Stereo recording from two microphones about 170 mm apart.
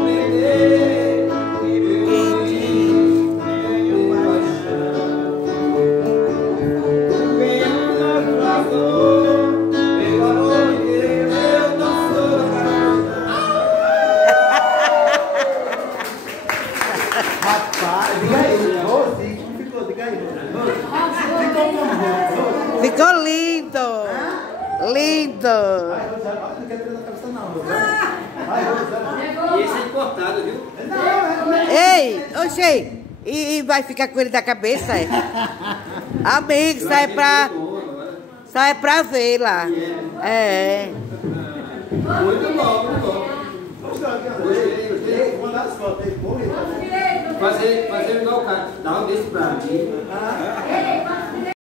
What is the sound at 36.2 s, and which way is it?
A man's voice, 5° left (ahead or behind).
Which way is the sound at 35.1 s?
35° right (ahead or behind).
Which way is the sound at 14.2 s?
5° left (ahead or behind).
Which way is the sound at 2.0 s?
Centre (ahead or behind).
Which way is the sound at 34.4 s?
5° left (ahead or behind).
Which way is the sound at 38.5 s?
Centre (ahead or behind).